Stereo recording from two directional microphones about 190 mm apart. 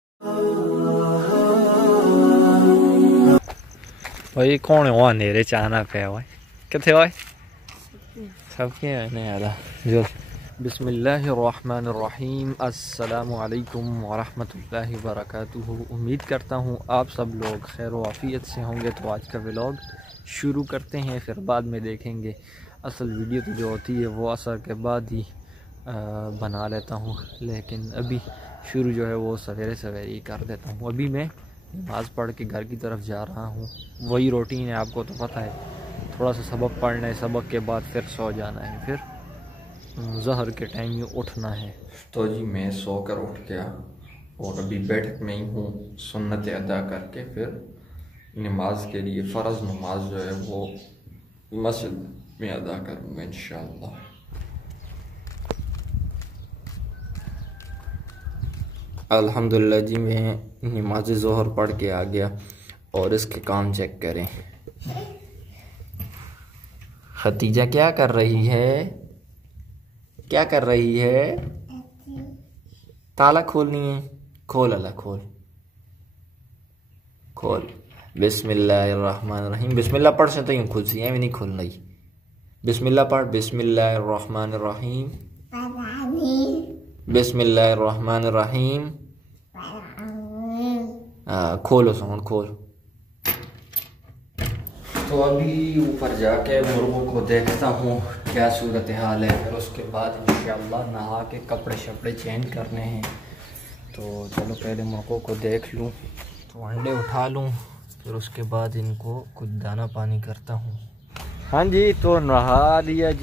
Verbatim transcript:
भाई कौन है वहाँ नेरे चाहना पे हुआ कितने भाई सबके नहीं आता जो बिस्मिल्लाहिर्रहमानिर्रहीम अस्सलामु अलैकुम वरहमतुल्लाहि वबरकातुहू। उम्मीद करता हूँ आप सब लोग खैर व आफियत से होंगे। तो आज का व्लॉग शुरू करते हैं, फिर बाद में देखेंगे। असल वीडियो तो जो होती है वो असर के बाद ही आ, बना लेता हूँ, लेकिन अभी शुरू जो है वो सवेरे सवेरे ही कर देता हूँ। अभी मैं नमाज़ पढ़ के घर की तरफ जा रहा हूँ। वही रूटीन है, आपको तो पता है। थोड़ा सा सबक पढ़ना है, सबक के बाद फिर सो जाना है, फिर ज़हर के टाइम में उठना है। तो जी मैं सो कर उठ गया और अभी बैठक में ही हूँ। सुन्नत अदा करके फिर नमाज के लिए फ़र्ज़ नमाज जो है वो मस्जिद में अदा करूँगा इंशाअल्लाह। अल्हम्दुलिल्लाह जी मैं नमाज ज़ोहर पढ़ के आ गया और इसके काम चेक करें। खतीजा क्या कर रही है, क्या कर रही है? ताला खोलनी है, खोल अल्लाह खोल खोल। बिस्मिल्लाहिर्रहमानिर्रहीम, बिस्मिल्लाह पढ़ सकते हैं खुद से, भी नहीं खोल रही। बिस्मिल्लाह पढ़, बिस्मिल्लाहिर्रहमानिर्रहीम बिस्मिल्लाहिर्रहमानिर्रहीम। खोलो साउंड खोल। तो अभी ऊपर जाके मुर्गों को देखता हूँ क्या सूरत हाल है, फिर उसके बाद इंशाअल्लाह नहा के कपड़े शपड़े चेंज करने हैं। तो चलो पहले मुर्गों को देख लूँ, तो अंडे उठा लूँ, फिर उसके बाद इनको कुछ दाना पानी करता हूँ। हाँ जी, तो नहा लिया जी।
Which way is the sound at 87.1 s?
15° right (ahead or behind).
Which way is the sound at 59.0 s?
15° right (ahead or behind).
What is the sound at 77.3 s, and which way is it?
Speech, 15° right (ahead or behind).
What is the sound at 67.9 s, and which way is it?
Speech, 20° right (ahead or behind).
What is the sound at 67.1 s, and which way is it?
A man's voice, 15° right (ahead or behind).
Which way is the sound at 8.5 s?
15° right (ahead or behind).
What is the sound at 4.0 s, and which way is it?
Speech, 5° right (ahead or behind).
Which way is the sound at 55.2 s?
15° left (ahead or behind).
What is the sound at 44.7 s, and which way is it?
Speech, centre (ahead or behind).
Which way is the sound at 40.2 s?
5° right (ahead or behind).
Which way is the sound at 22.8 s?
5° right (ahead or behind).